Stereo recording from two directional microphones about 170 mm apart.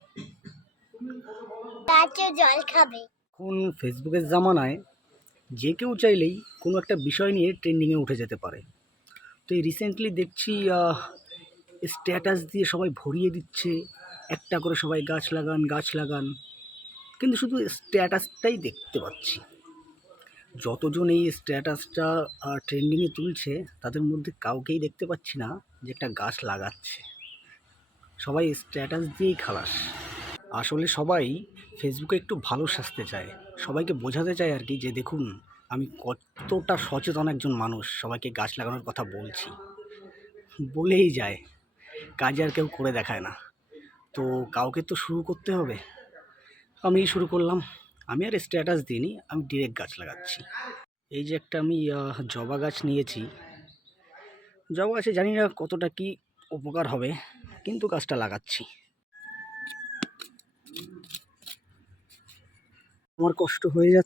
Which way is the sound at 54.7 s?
5° left (ahead or behind).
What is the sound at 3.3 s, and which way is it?
Speech, 10° left (ahead or behind).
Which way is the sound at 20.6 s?
10° left (ahead or behind).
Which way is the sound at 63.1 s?
20° left (ahead or behind).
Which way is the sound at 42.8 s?
5° left (ahead or behind).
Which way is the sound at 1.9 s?
45° left (ahead or behind).